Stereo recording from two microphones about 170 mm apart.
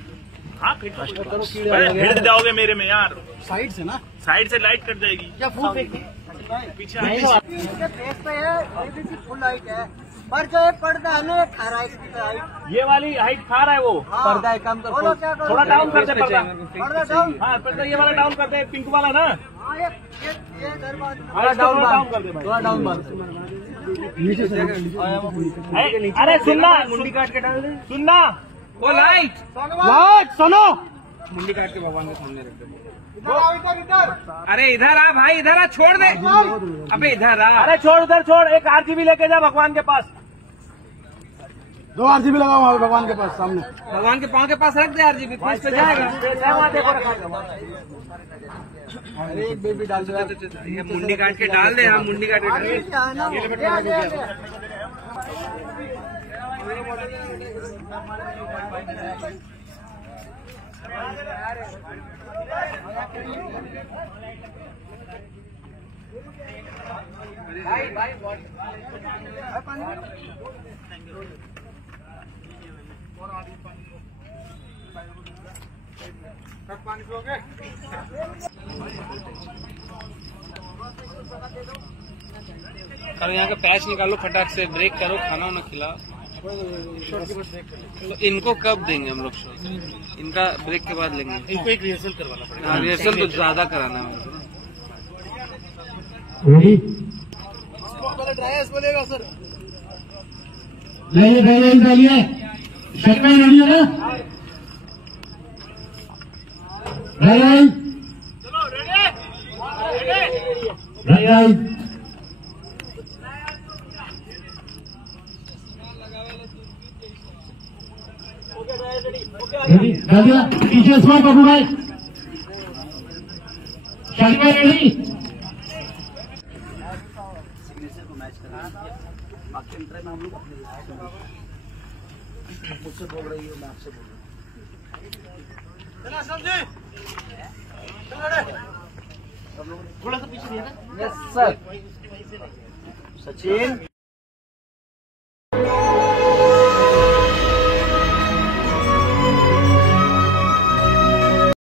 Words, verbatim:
हाँ फिर तो जाओगे मेरे में यार। साइड से ना, साइड से लाइट कट जाएगी क्या? फुल पीछे फुल लाइट है पर जो ये पर्दा है ना खा रहा है इसकी हाइट, ये वाली हाइट खा रहा है वो। हाँ। पर्दा है कम कर, थोड़ा डाउन कर दे पर्दा। पर्दा डाउन, हाँ पर्दा ये वाला डाउन कर दे, पिंक वाला ना। हाँ ये ये थोड़ा डाउन डाउन कर दे भाई, थोड़ा डाउन बांध नीचे से। अरे सुनना, मुंडी काट के डाल दे। सुनना वो लाइट लाइट सुनो, मुंडी काट के भगवान के सामने रख दे। इधर इधर, अरे इधर आ भाई, इधर आ, छोड़ दे। अबे इधर आ, अरे छोड़ उधर छोड़। एक आरजीबी लेके जा भगवान के पास, दो आरजीबी लगाओ वहाँ भगवान के पास सामने, भगवान के पाँव के पास रख दे आरजीबी, पे जाएगा। अरे एक बेबी डाल दे, मुंडी काट के डाल दे। हाँ मुंडी काट के भाई भाई पानी पियोगे? कल यहाँ का पैच निकालो फटाक से, ब्रेक करो, खाना वाना खिलाओ। तो इनको कब देंगे हम लोग शो? इनका ब्रेक के बाद लेंगे। इनको एक रिहर्सल करवाना पड़ेगा। रिहर्सल तो ज्यादा कराना है। बोलेगा सर नहीं डालिए, शक्कर रेडी है ना? चलो रेडी। पीछे स्मार्ट बाबू भाई, शक्कर रेडी। सिग्नेचर को मैच करना बाकी इंटर में हम लोग मुझसे बोल रही हूँ, मैं आपसे बोल रहा हूँ। समझे? थोड़ा सा पीछे दिया ना। Yes sir. सचिन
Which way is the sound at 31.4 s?
75° right (ahead or behind).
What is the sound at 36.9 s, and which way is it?
A man's voice, 70° right (ahead or behind).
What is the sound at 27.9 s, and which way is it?
A man's voice, 40° right (ahead or behind).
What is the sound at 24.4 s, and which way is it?
A man's voice, 90° right.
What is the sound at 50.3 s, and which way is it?
A man's voice, 75° right (ahead or behind).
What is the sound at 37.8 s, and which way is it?
A man's voice, 25° right (ahead or behind).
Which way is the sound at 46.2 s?
25° right (ahead or behind).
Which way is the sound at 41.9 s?
30° right (ahead or behind).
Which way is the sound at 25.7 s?
40° right (ahead or behind).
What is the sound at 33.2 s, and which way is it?
A man's voice, 40° right (ahead or behind).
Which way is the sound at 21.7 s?
20° right (ahead or behind).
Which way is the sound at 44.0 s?
60° right (ahead or behind).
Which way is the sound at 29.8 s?
40° right (ahead or behind).